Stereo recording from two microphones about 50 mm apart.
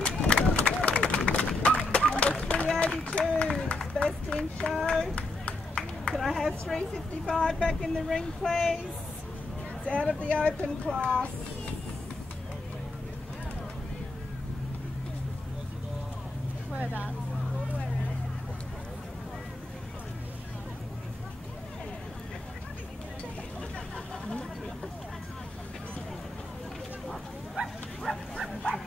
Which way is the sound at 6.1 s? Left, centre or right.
Centre.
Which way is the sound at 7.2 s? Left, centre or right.
Centre.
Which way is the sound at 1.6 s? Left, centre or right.
Left.